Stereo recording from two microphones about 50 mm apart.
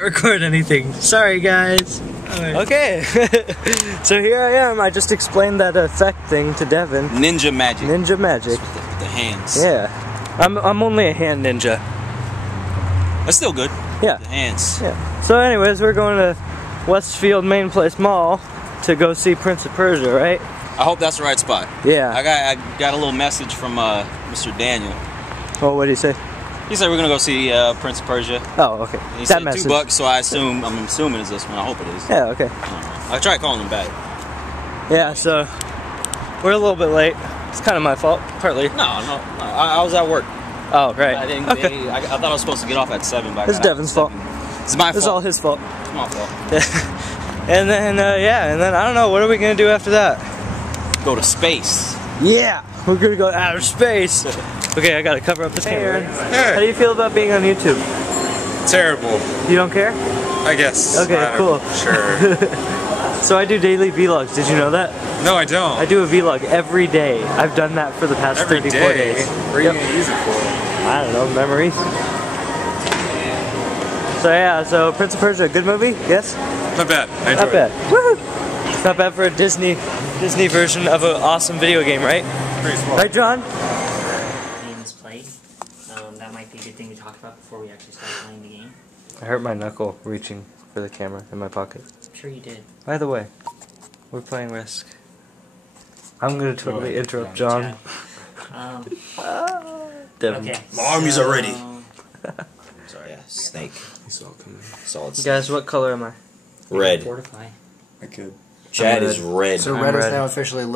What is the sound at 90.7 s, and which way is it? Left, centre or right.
Speech, right.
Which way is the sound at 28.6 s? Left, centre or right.
Right.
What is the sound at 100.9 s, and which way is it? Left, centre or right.
Speech, centre.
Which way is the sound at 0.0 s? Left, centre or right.
Centre.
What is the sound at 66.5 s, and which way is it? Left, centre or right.
Speech, centre.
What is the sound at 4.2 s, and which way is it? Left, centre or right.
Speech, right.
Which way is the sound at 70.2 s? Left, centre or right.
Centre.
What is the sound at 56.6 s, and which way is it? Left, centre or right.
Speech, right.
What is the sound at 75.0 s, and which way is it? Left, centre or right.
Speech, right.